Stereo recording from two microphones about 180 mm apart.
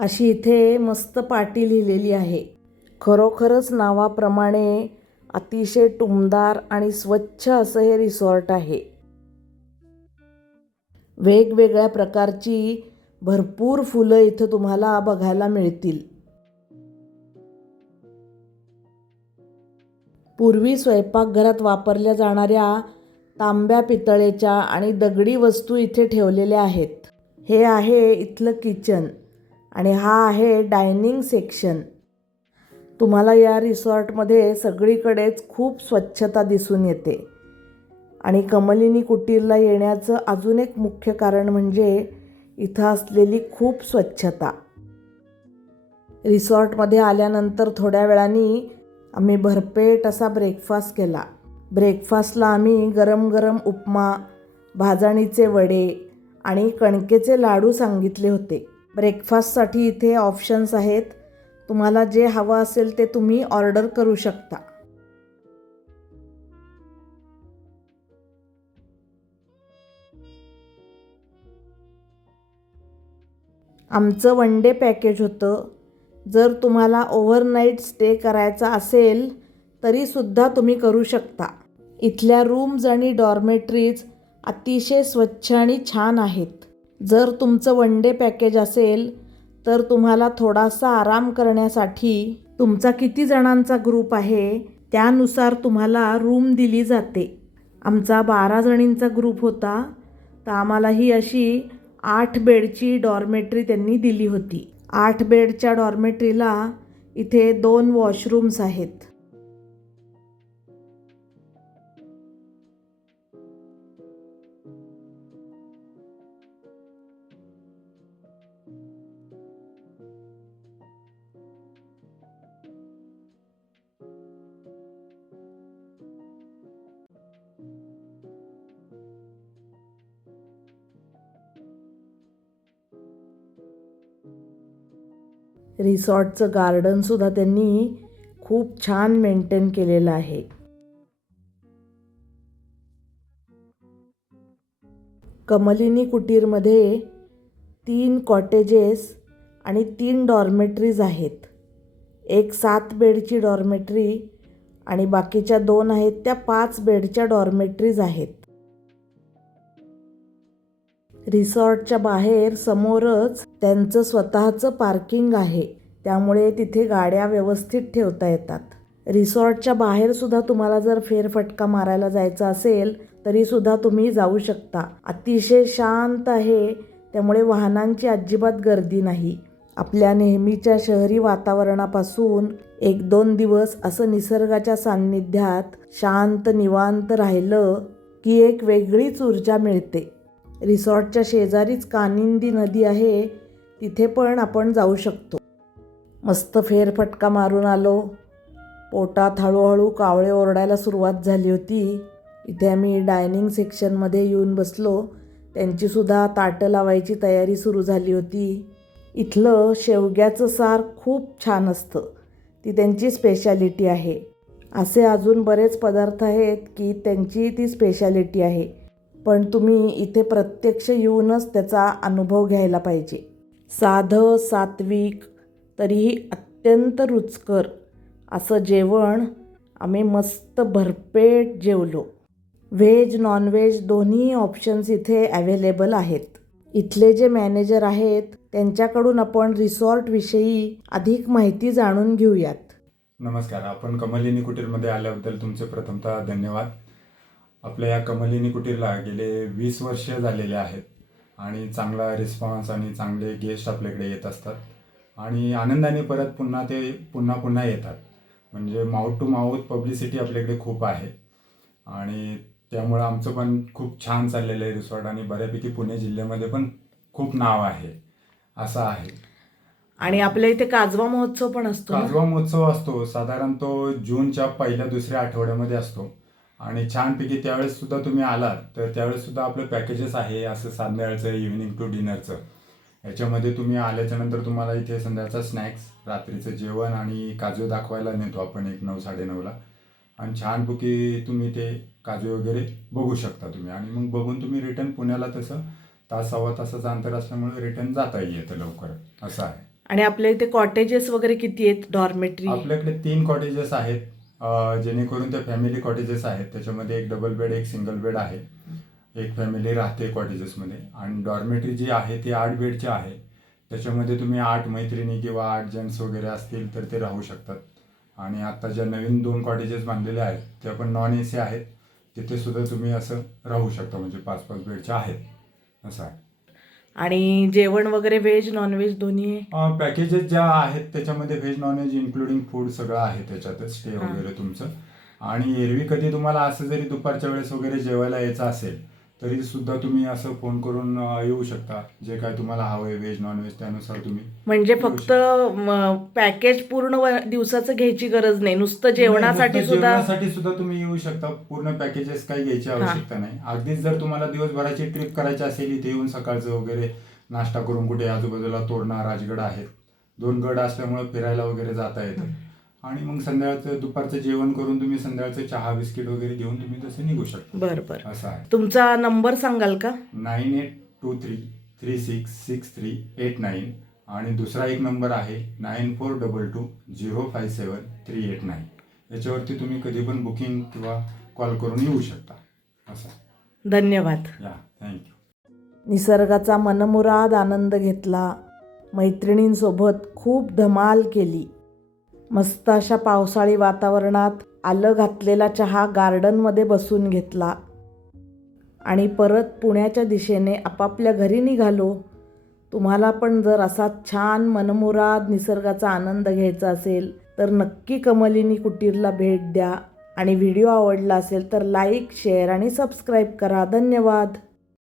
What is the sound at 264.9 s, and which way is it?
Speech, 25° right (ahead or behind).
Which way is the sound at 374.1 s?
20° right (ahead or behind).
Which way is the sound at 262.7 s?
25° right (ahead or behind).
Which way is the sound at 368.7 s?
10° right (ahead or behind).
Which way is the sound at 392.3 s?
10° left (ahead or behind).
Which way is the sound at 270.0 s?
10° right (ahead or behind).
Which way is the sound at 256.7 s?
25° right (ahead or behind).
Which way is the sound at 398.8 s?
10° left (ahead or behind).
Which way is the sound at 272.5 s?
25° right (ahead or behind).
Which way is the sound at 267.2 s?
30° right (ahead or behind).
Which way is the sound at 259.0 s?
25° right (ahead or behind).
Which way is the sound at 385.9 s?
15° left (ahead or behind).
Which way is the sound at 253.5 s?
25° right (ahead or behind).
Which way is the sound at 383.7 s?
10° right (ahead or behind).